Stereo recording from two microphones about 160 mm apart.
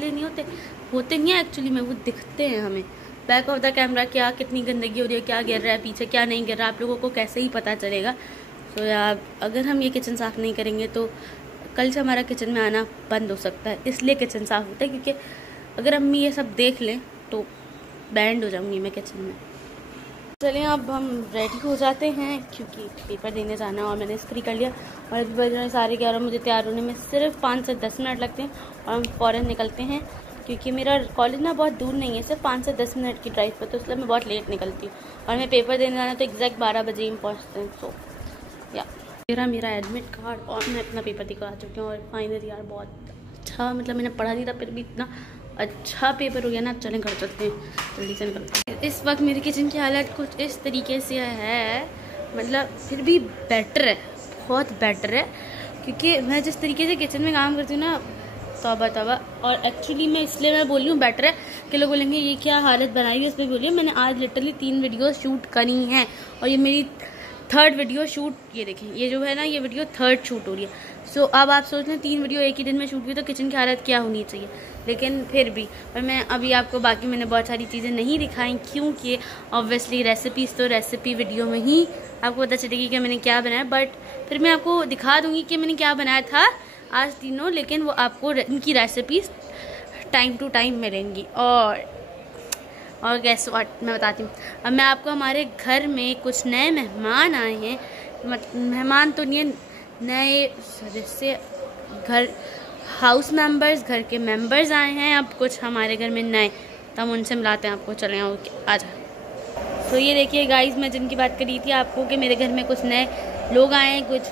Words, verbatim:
नहीं होते होते नहीं है एक्चुअली में, वो दिखते हैं हमें बैक ऑफ द कैमरा, क्या कितनी गंदगी हो रही है, क्या गिर रहा है पीछे, क्या नहीं गिर रहा, आप लोगों को कैसे ही पता चलेगा। तो यार अगर हम ये किचन साफ़ नहीं करेंगे तो कल से हमारा किचन में आना बंद हो सकता है, इसलिए किचन साफ़ होता है, क्योंकि अगर अम्मी ये सब देख लें तो बैंड हो जाऊंगी मैं किचन में। चलिए अब हम रेडी हो जाते हैं क्योंकि पेपर देने जाना है और मैंने इस्त्री कर लिया और अभी बज रहे साढ़े ग्यारह, मुझे तैयार होने में सिर्फ पाँच से दस मिनट लगते हैं और हम फ़ौरन निकलते हैं क्योंकि मेरा कॉलेज ना बहुत दूर नहीं है, सिर्फ पाँच से दस मिनट की ड्राइव पर, तो इसलिए मैं बहुत लेट निकलती हूँ और मैं पेपर देने जाना तो एग्जैक्ट बारह बजे ही पहुँचते हैं। सो या मेरा मेरा एडमिट कार्ड और मैं अपना पेपर दिखा चुकी हूँ और फाइनली यार बहुत अच्छा, मतलब मैंने पढ़ा नहीं था फिर भी इतना अच्छा पेपर हो गया ना। चलें घर चलते हैं, जल्दी से निकलते हैं। इस वक्त मेरी किचन की हालत कुछ इस तरीके से है, मतलब फिर भी बेटर है, बहुत बेटर है, क्योंकि मैं जिस तरीके से किचन में काम करती हूँ ना तौबा तौबा। और एक्चुअली मैं इसलिए मैं बोल रही हूँ बेटर है कि लोग बोलेंगे ये क्या हालत बनाई है, इसमें बोलिए मैंने आज लिटरली तीन वीडियो शूट करी हैं और ये मेरी थर्ड वीडियो शूट, ये देखें ये जो है ना ये वीडियो थर्ड शूट हो रही है। सो so, अब आप सोच लें तीन वीडियो एक ही दिन में शूट हुई तो किचन की हालत क्या होनी चाहिए, लेकिन फिर भी और मैं अभी आपको बाकी मैंने बहुत सारी चीज़ें नहीं दिखाई क्योंकि ऑब्वियसली रेसिपीज़ तो रेसिपी वीडियो में ही आपको पता चलेगी कि मैंने क्या बनाया, बट फिर मैं आपको दिखा दूँगी कि मैंने क्या बनाया था आज तीनों, लेकिन वो आपको इनकी रेसिपीज़ टाइम टू टाइम मिलेंगी। और और गैस व्हाट मैं बताती हूँ, अब मैं आपको हमारे घर में कुछ नए मेहमान आए हैं, मेहमान तो नहीं नए सदस्य, घर हाउस मेंबर्स, घर के मेंबर्स आए हैं अब कुछ हमारे घर में नए, तो हम उनसे मिलाते हैं आपको। चलें आ जाए। तो ये देखिए गाइस, मैं जिनकी बात कर रही थी आपको कि मेरे घर में कुछ नए लोग आए हैं, कुछ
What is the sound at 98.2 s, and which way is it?
A woman's voice, 15° left (ahead or behind).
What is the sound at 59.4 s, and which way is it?
A woman's voice, 40° left (ahead or behind).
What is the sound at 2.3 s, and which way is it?
A woman's voice, 25° left (ahead or behind).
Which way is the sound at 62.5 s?
45° left (ahead or behind).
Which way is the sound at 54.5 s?
15° left (ahead or behind).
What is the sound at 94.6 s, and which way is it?
A woman's voice, 5° left (ahead or behind).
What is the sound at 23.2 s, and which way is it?
Speech, 5° left (ahead or behind).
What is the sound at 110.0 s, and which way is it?
A woman's voice, centre (ahead or behind).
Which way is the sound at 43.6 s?
Centre (ahead or behind).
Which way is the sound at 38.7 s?
5° left (ahead or behind).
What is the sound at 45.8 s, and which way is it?
A woman's voice, 10° left (ahead or behind).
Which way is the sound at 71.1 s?
20° left (ahead or behind).